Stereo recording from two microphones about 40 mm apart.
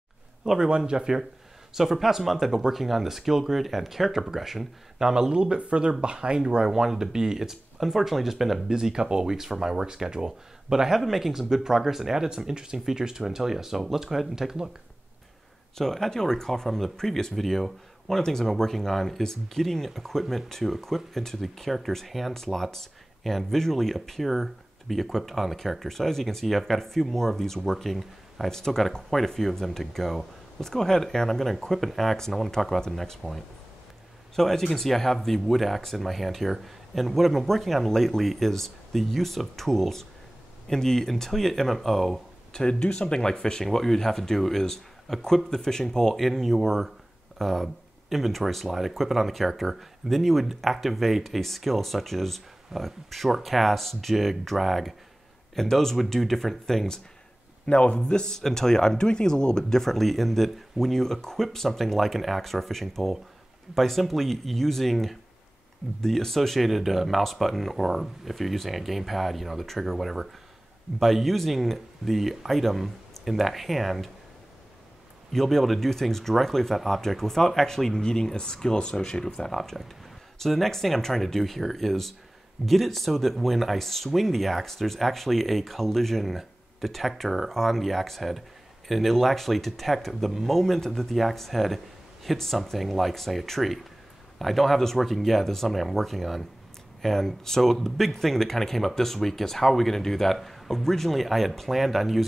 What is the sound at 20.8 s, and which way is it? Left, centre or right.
Speech, centre.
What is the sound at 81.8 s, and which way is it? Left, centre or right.
Speech, centre.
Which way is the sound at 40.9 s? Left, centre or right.
Centre.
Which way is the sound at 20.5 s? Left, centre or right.
Centre.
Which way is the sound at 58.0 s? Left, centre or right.
Centre.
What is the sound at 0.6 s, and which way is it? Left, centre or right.
Speech, right.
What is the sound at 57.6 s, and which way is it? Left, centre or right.
Speech, left.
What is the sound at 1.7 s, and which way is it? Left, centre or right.
Speech, centre.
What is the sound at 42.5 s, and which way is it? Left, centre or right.
Speech, left.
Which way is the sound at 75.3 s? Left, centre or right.
Centre.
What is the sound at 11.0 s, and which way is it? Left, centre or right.
Speech, centre.